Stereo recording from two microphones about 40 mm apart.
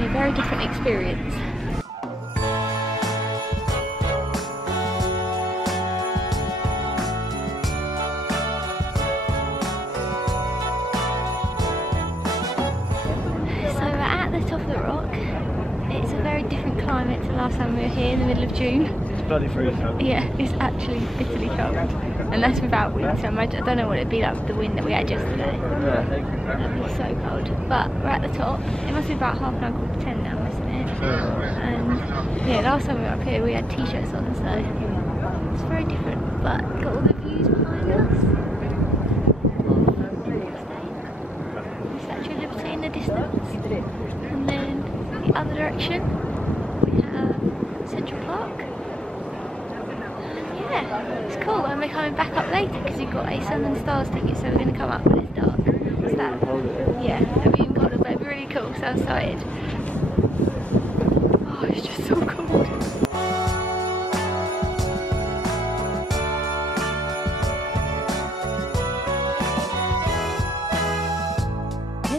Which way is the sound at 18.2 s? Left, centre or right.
Centre.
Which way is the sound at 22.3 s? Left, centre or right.
Centre.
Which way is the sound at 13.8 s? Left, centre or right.
Centre.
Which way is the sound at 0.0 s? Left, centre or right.
Centre.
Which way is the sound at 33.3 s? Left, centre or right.
Centre.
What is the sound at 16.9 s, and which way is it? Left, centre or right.
Vehicle, centre.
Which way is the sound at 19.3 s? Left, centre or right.
Centre.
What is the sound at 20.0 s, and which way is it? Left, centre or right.
A woman's voice, centre.